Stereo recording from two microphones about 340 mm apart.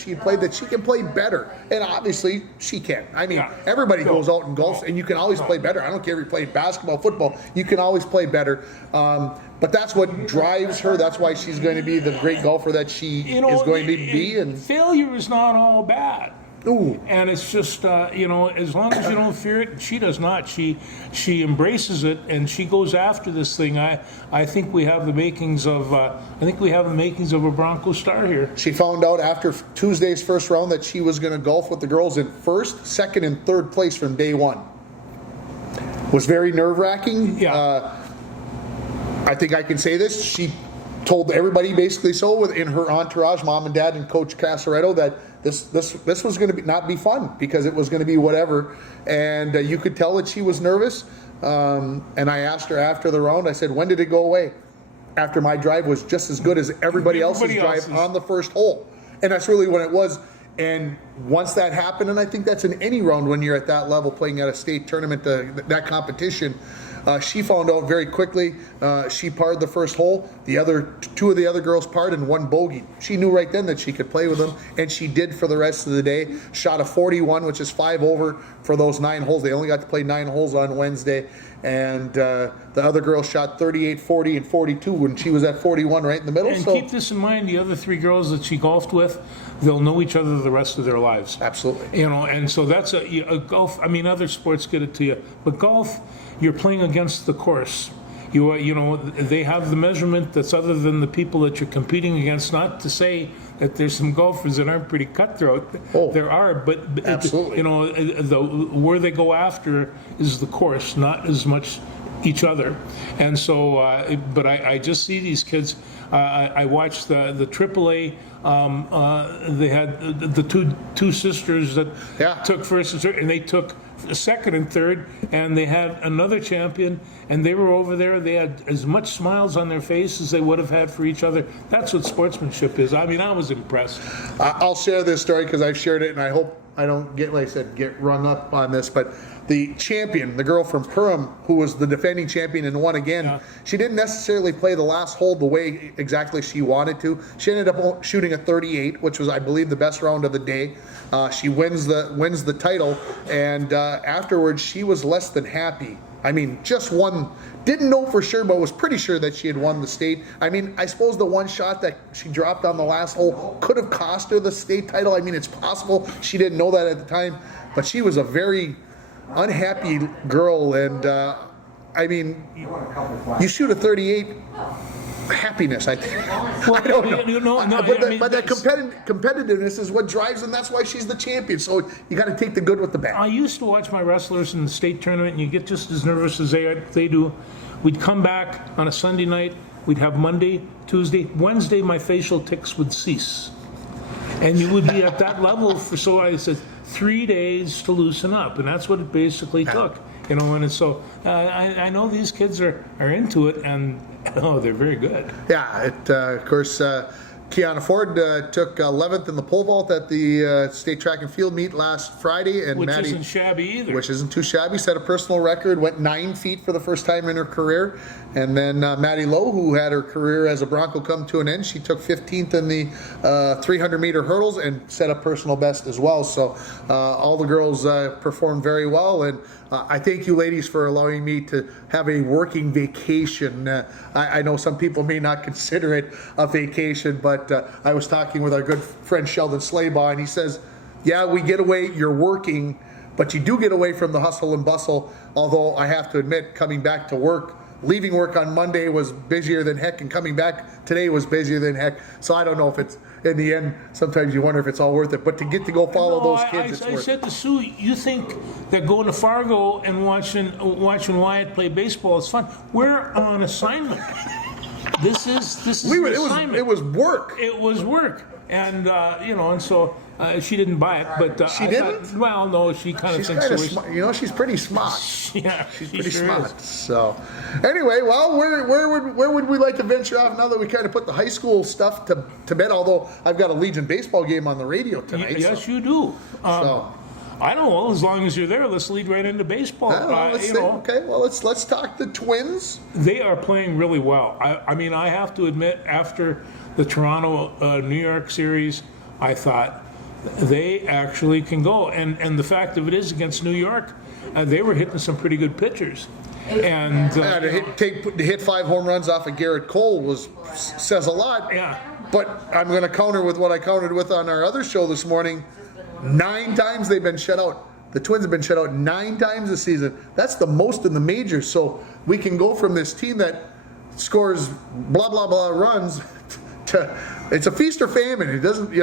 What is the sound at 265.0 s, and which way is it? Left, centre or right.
Chopping, left.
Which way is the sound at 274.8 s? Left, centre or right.
Left.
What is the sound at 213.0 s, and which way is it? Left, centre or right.
Speech, left.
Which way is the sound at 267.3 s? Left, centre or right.
Left.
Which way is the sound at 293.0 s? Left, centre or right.
Left.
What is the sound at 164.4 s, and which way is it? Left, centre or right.
A man's voice, right.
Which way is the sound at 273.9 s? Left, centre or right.
Right.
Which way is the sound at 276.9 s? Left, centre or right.
Right.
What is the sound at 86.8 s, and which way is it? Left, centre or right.
A man's voice, left.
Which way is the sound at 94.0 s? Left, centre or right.
Left.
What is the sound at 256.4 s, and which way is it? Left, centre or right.
A man's voice, left.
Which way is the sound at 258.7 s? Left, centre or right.
Left.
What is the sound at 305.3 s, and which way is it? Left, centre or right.
Speech, left.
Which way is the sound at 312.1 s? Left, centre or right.
Right.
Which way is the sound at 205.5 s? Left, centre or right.
Right.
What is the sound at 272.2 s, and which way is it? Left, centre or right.
A man's voice, left.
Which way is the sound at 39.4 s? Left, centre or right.
Right.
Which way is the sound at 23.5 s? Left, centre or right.
Left.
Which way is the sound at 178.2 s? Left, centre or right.
Right.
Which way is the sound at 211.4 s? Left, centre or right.
Right.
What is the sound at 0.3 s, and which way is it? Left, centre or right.
A man's voice, right.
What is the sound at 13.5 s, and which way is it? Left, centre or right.
Speech, right.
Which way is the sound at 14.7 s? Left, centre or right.
Left.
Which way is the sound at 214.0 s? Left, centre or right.
Right.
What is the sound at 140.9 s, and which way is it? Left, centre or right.
A man's voice, right.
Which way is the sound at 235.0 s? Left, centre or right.
Right.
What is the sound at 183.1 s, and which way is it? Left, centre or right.
Speech, left.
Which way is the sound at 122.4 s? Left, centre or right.
Left.